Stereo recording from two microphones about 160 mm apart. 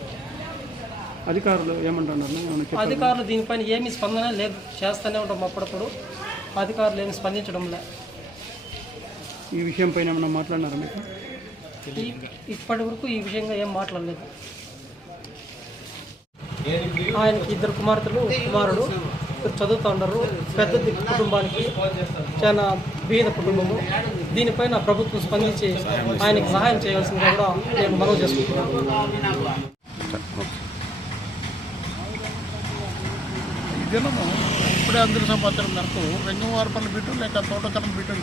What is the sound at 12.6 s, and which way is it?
Speech, 5° left (ahead or behind).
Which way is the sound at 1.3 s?
55° right (ahead or behind).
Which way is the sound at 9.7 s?
60° right (ahead or behind).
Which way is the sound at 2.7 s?
Centre (ahead or behind).